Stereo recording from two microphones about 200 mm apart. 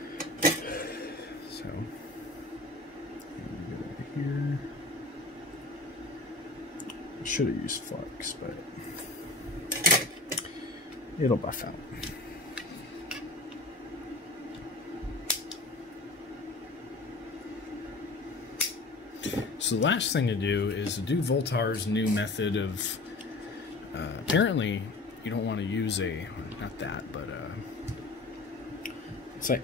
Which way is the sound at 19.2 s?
65° left (ahead or behind).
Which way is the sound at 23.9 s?
60° left (ahead or behind).